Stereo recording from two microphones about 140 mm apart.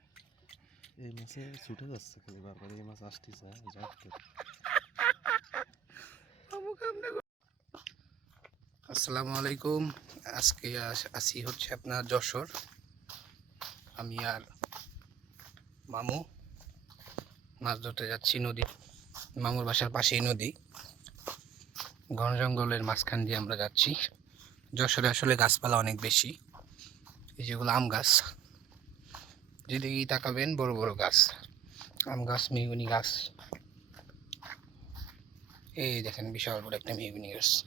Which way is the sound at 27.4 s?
5° left (ahead or behind).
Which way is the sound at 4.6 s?
5° left (ahead or behind).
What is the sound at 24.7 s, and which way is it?
Speech, 5° right (ahead or behind).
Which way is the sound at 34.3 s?
50° left (ahead or behind).